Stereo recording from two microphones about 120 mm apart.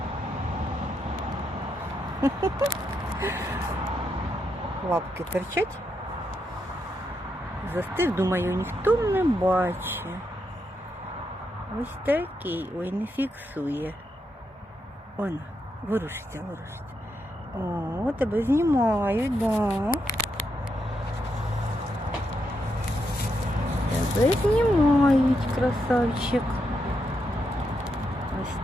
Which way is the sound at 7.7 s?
15° right (ahead or behind).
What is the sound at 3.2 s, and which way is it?
Speech, 20° right (ahead or behind).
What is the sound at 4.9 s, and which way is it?
Speech, 20° right (ahead or behind).